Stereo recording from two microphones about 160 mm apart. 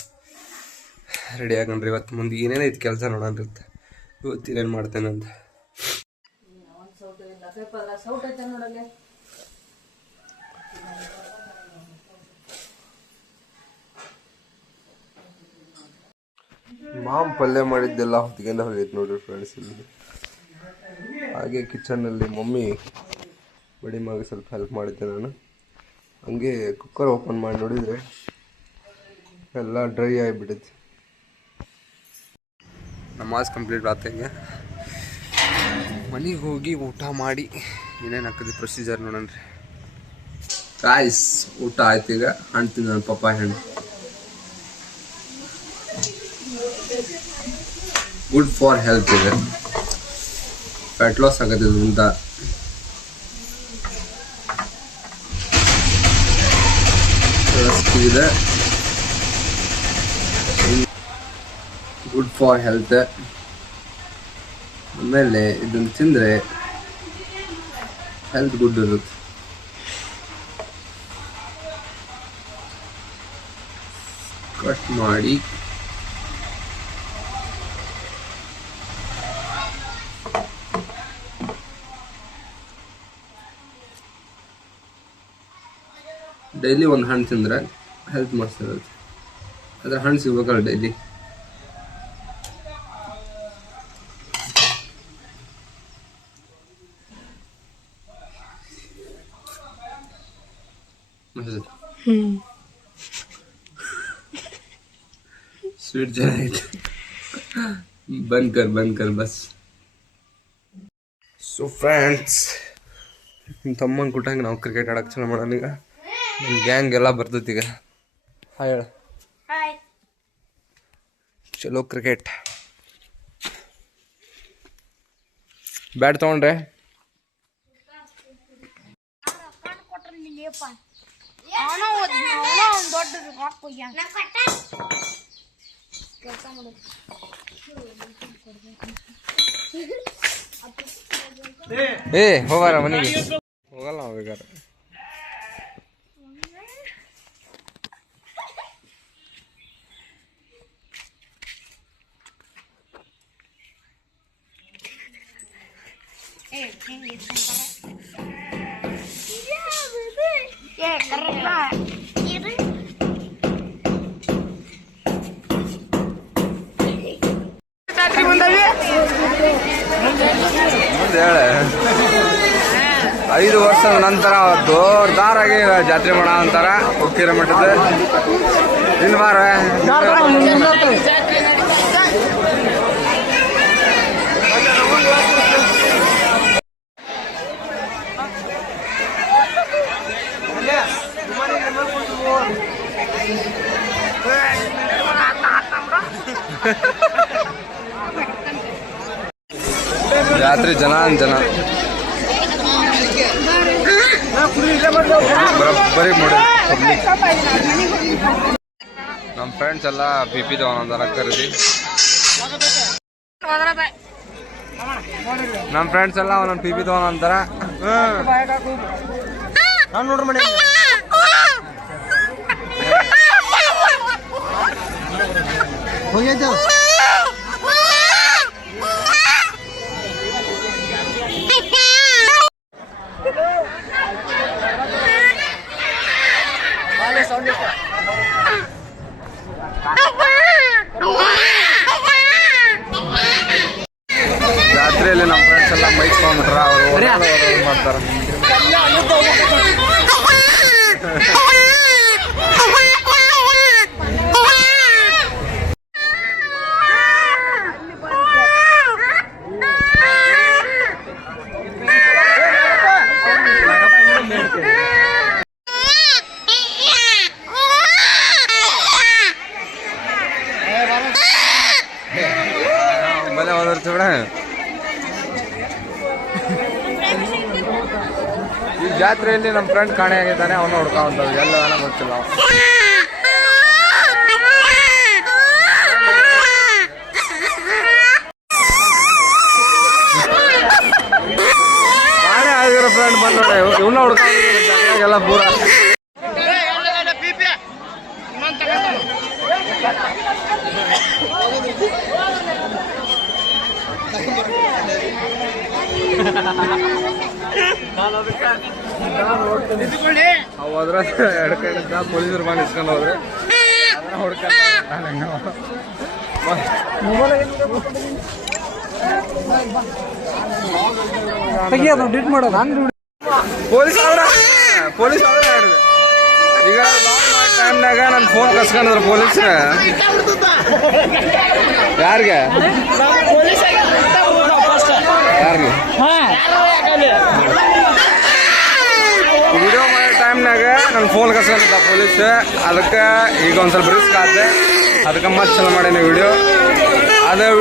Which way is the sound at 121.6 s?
Centre (ahead or behind).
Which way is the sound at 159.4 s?
5° right (ahead or behind).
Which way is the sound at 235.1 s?
Centre (ahead or behind).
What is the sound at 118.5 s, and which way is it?
Speech, 30° left (ahead or behind).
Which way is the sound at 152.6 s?
60° right (ahead or behind).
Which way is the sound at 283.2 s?
15° right (ahead or behind).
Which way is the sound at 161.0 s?
10° right (ahead or behind).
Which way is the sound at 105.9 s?
5° left (ahead or behind).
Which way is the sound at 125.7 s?
10° right (ahead or behind).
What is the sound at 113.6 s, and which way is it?
Speech, 5° right (ahead or behind).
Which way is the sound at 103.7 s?
10° right (ahead or behind).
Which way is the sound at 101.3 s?
Centre (ahead or behind).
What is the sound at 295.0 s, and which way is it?
Speech, centre (ahead or behind).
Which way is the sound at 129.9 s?
Centre (ahead or behind).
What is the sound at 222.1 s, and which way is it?
Music, centre (ahead or behind).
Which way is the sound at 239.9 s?
Centre (ahead or behind).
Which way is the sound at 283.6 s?
Centre (ahead or behind).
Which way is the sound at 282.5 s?
Centre (ahead or behind).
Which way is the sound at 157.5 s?
Centre (ahead or behind).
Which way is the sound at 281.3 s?
50° left (ahead or behind).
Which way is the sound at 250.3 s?
25° right (ahead or behind).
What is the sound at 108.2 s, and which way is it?
Speech, centre (ahead or behind).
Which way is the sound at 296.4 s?
Centre (ahead or behind).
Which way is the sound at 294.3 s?
55° right (ahead or behind).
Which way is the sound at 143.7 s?
5° right (ahead or behind).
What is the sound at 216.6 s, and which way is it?
Speech, 15° left (ahead or behind).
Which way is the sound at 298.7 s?
Centre (ahead or behind).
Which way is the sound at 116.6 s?
Centre (ahead or behind).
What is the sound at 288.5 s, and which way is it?
Wail, 20° right (ahead or behind).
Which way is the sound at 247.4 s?
15° left (ahead or behind).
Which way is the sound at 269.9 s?
Centre (ahead or behind).